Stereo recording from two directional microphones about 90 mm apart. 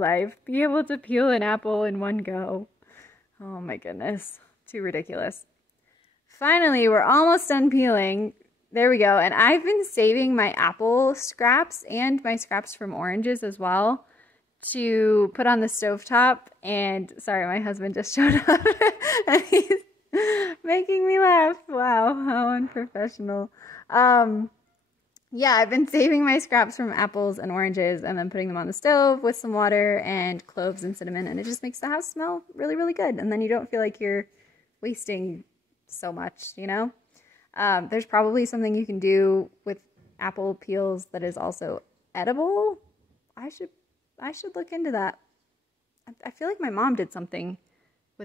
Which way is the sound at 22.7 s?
30° left (ahead or behind).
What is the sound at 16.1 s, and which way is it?
A woman's voice, 20° left (ahead or behind).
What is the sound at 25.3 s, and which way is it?
A woman's voice, 45° left (ahead or behind).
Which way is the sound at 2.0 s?
20° left (ahead or behind).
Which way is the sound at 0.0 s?
25° left (ahead or behind).